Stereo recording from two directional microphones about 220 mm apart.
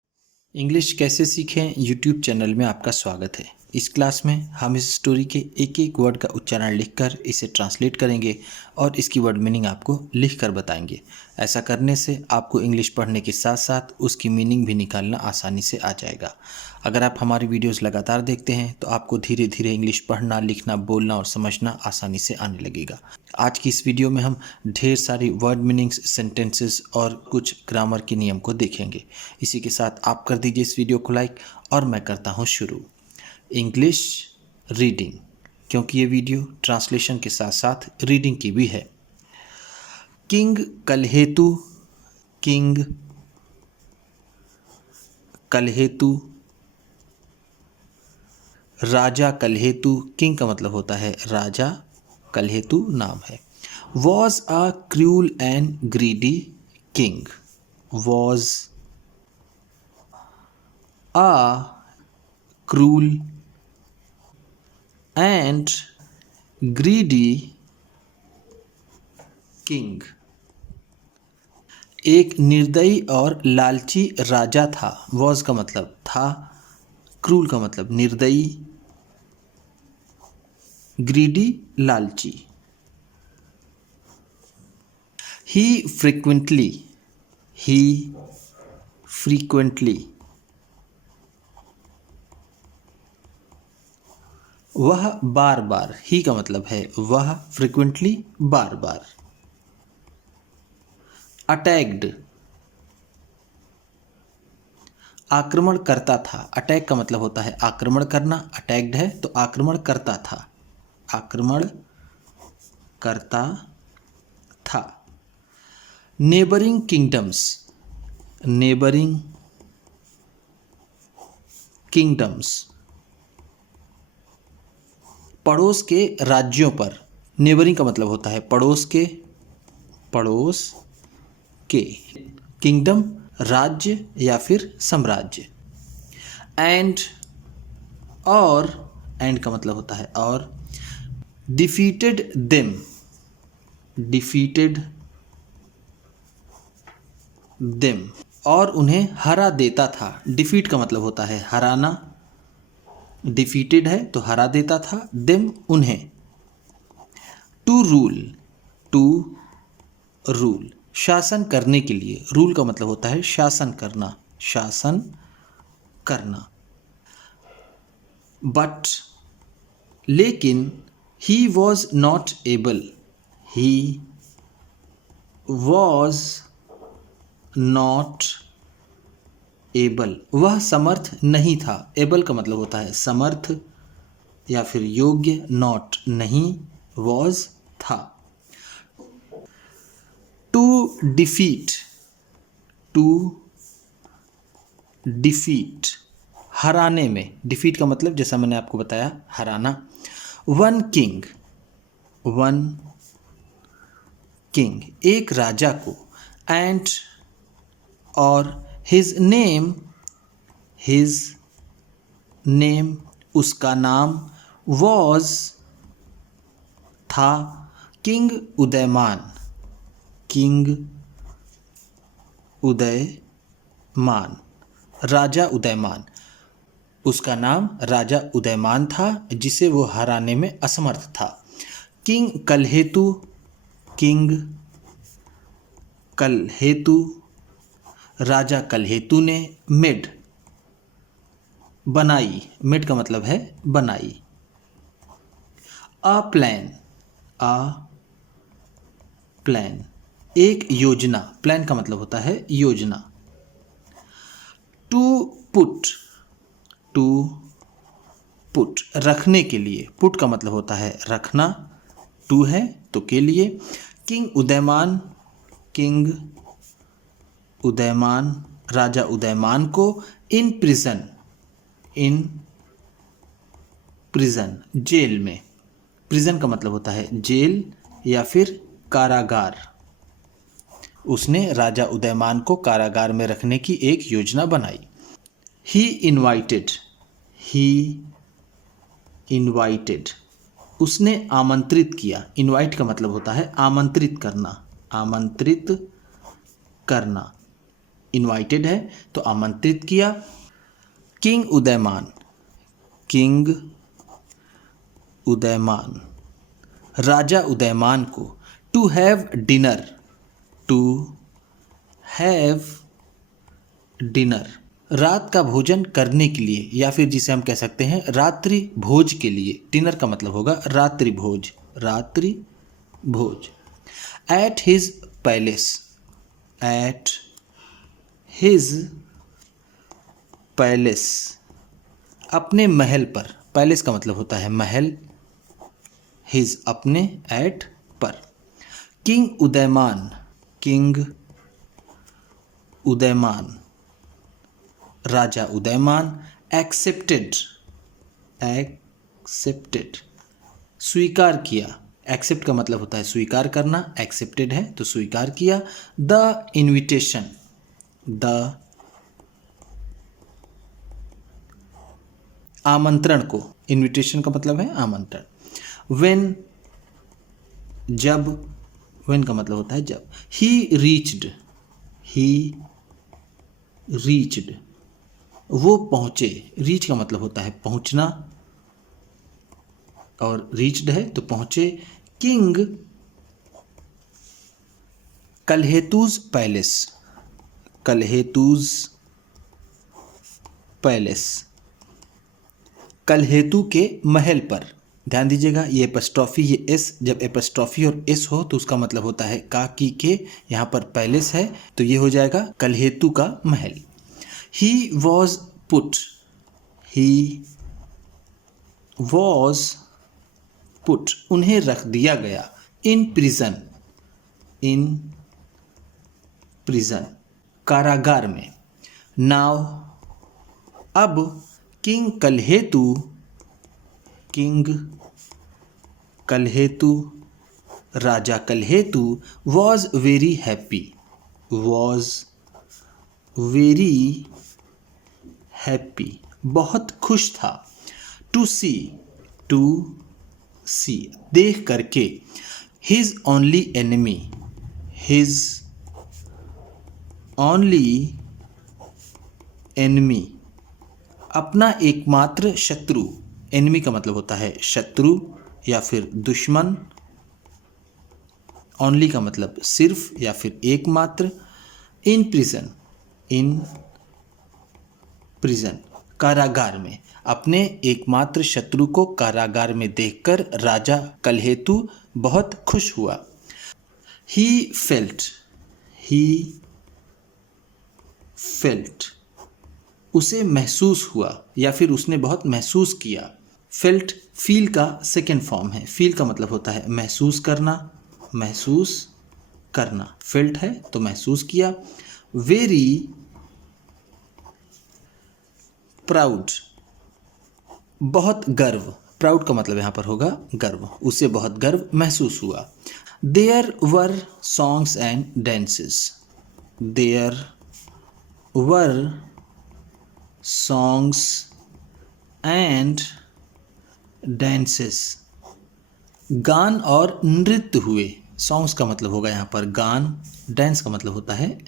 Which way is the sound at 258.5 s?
50° right (ahead or behind).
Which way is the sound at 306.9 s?
45° right (ahead or behind).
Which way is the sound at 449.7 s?
45° right (ahead or behind).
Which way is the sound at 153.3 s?
50° right (ahead or behind).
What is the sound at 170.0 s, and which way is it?
Speech, 50° right (ahead or behind).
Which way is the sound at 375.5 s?
45° right (ahead or behind).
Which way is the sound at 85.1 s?
40° right (ahead or behind).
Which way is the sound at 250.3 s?
45° right (ahead or behind).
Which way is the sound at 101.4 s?
45° right (ahead or behind).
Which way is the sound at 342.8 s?
45° right (ahead or behind).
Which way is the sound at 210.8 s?
50° right (ahead or behind).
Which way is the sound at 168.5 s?
45° right (ahead or behind).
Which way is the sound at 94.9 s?
45° right (ahead or behind).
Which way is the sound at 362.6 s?
40° right (ahead or behind).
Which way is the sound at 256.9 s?
50° right (ahead or behind).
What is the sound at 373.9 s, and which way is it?
A man's voice, 50° right (ahead or behind).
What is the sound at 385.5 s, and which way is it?
Speech, 40° right (ahead or behind).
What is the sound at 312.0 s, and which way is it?
Speech, 50° right (ahead or behind).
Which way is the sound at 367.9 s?
50° right (ahead or behind).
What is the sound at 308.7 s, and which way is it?
Speech, 45° right (ahead or behind).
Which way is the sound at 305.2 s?
45° right (ahead or behind).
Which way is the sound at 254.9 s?
45° right (ahead or behind).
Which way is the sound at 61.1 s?
50° right (ahead or behind).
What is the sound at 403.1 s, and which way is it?
Speech, 40° right (ahead or behind).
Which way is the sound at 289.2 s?
50° right (ahead or behind).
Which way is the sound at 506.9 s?
50° right (ahead or behind).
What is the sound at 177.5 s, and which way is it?
Speech, 45° right (ahead or behind).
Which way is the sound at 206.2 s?
45° right (ahead or behind).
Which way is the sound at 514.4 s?
45° right (ahead or behind).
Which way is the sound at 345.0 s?
45° right (ahead or behind).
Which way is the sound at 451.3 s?
45° right (ahead or behind).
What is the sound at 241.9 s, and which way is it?
Speech, 45° right (ahead or behind).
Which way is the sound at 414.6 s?
45° right (ahead or behind).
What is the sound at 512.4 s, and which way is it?
A man's voice, 45° right (ahead or behind).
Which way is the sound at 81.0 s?
50° right (ahead or behind).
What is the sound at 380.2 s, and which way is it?
A woman's voice, 45° right (ahead or behind).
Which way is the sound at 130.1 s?
50° right (ahead or behind).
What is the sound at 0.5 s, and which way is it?
Speech, 40° right (ahead or behind).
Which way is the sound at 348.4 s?
50° right (ahead or behind).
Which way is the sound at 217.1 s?
50° right (ahead or behind).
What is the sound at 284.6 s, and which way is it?
A man's voice, 40° right (ahead or behind).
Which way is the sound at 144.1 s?
50° right (ahead or behind).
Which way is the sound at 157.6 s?
50° right (ahead or behind).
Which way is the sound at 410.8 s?
45° right (ahead or behind).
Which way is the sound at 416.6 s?
50° right (ahead or behind).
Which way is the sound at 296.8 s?
50° right (ahead or behind).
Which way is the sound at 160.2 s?
50° right (ahead or behind).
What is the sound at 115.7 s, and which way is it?
Speech, 40° right (ahead or behind).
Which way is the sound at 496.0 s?
45° right (ahead or behind).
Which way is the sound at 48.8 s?
45° right (ahead or behind).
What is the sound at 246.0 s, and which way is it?
Speech, 50° right (ahead or behind).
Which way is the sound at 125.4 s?
45° right (ahead or behind).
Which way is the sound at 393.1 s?
40° right (ahead or behind).